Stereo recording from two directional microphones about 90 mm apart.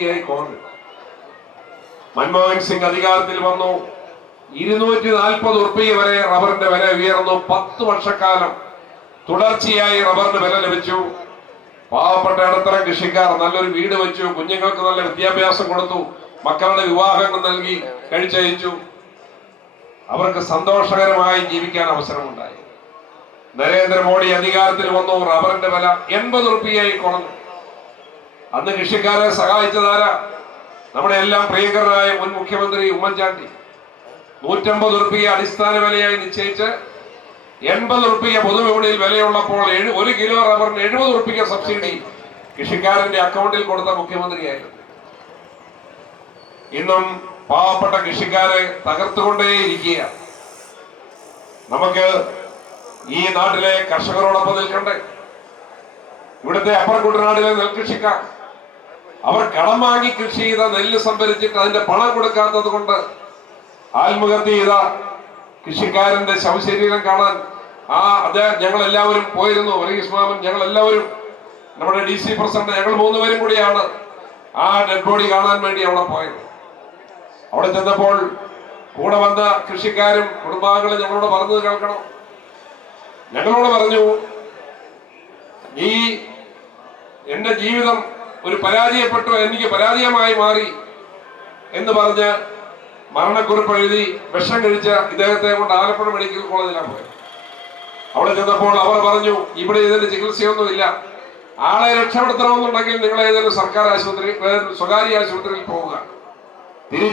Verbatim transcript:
മൻമോഹൻ സിംഗ് അധികാരത്തിൽ വന്നു. ഇരുന്നൂറ്റി നാൽപ്പത് ഉറുപ്പിക വരെ റബ്ബറിന്റെ വില ഉയർന്നു. പത്ത് വർഷക്കാലം തുടർച്ചയായി റബ്ബറിന് വില ലഭിച്ചു. പാവപ്പെട്ട ഇടത്തരം കൃഷിക്കാർ നല്ലൊരു വീട് വെച്ചു, കുഞ്ഞുങ്ങൾക്ക് നല്ല വിദ്യാഭ്യാസം കൊടുത്തു, മക്കളുടെ വിവാഹങ്ങൾ നൽകി കഴിച്ചയച്ചു. അവർക്ക് സന്തോഷകരമായി ജീവിക്കാൻ അവസരമുണ്ടായി. നരേന്ദ്രമോദി അധികാരത്തിൽ വന്നു. റബ്ബറിന്റെ വില എൺപത് ഉറുപ്പികയായി കുറഞ്ഞു. അന്ന് കൃഷിക്കാരെ സഹായിച്ചതാരാ? നമ്മുടെ എല്ലാം പ്രിയങ്കരനായ മുൻ മുഖ്യമന്ത്രി ഉമ്മൻചാണ്ടി. നൂറ്റമ്പത് ഉറുപ്പിക അടിസ്ഥാന വിലയായി നിശ്ചയിച്ച് എൺപത് ഉറുപ്പിക പൊതുവിപണിയിൽ വിലയുള്ളപ്പോൾ ഒരു കിലോ റബ്ബറിന് എഴുപത് ഉറുപ്പിക സബ്സിഡി കൃഷിക്കാരന്റെ അക്കൗണ്ടിൽ കൊടുത്ത മുഖ്യമന്ത്രിയായിരുന്നു. ഇന്നും പാവപ്പെട്ട കൃഷിക്കാരെ തകർത്തുകൊണ്ടേയിരിക്കുക. നമുക്ക് ഈ നാട്ടിലെ കർഷകരോടൊപ്പം നിൽക്കണ്ടേ? ഇവിടുത്തെ അപ്പർ കുട്ടനാട്ടിലെ നെൽകൃഷിക്കാർ അവർ കടം വാങ്ങി കൃഷി ചെയ്ത നെല്ല് സംഭരിച്ചിട്ട് അതിന്റെ പണം കൊടുക്കാത്തത് കൊണ്ട് ആത്മഹത്യ ചെയ്ത കൃഷിക്കാരന്റെ ശവശരീരം കാണാൻ ആ അദ്ദേഹം ഞങ്ങൾ എല്ലാവരും പോയിരുന്നു. വർഗീസ് മാമൻ, ഞങ്ങൾ എല്ലാവരും, നമ്മുടെ ഡി സി പ്രസിഡന്റ്, ഞങ്ങൾ മൂന്നുപേരും കൂടിയാണ് ആ ഡെഡ് ബോഡി കാണാൻ വേണ്ടി അവിടെ പോയത്. അവിടെ ചെന്നപ്പോൾ കൂടെ വന്ന കൃഷിക്കാരും കുടുംബാംഗങ്ങളും ഞങ്ങളോട് പറഞ്ഞത് കേൾക്കണം. ഞങ്ങളോട് പറഞ്ഞു, ഈ എന്റെ ജീവിതം ഒരു പരാജയപ്പെട്ടു, എനിക്ക് പരാജയമായി മാറി എന്ന് പറഞ്ഞ് മരണക്കുറിപ്പ് എഴുതി വിഷം കഴിച്ച ഇദ്ദേഹത്തെ കൊണ്ട് ആലപ്പുഴ മെഡിക്കൽ കോളേജിലാണ് പോയത്. അവിടെ ചെന്നപ്പോൾ അവർ പറഞ്ഞു, ഇവിടെ ഇതിന്റെ ചികിത്സയൊന്നുമില്ല, ആളെ രക്ഷപ്പെടുത്തണമെന്നുണ്ടെങ്കിൽ നിങ്ങൾ ഏതെങ്കിലും സർക്കാർ ആശുപത്രി, സ്വകാര്യ ആശുപത്രിയിൽ പോവുക.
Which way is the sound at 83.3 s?
15° left (ahead or behind).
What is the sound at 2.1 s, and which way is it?
A man's voice, 15° left (ahead or behind).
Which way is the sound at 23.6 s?
15° left (ahead or behind).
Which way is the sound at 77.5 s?
15° left (ahead or behind).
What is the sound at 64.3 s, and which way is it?
A man's voice, 15° left (ahead or behind).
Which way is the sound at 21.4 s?
15° left (ahead or behind).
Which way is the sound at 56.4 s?
15° left (ahead or behind).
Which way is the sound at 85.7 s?
15° left (ahead or behind).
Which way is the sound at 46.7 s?
15° left (ahead or behind).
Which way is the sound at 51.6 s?
15° left (ahead or behind).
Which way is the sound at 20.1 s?
15° left (ahead or behind).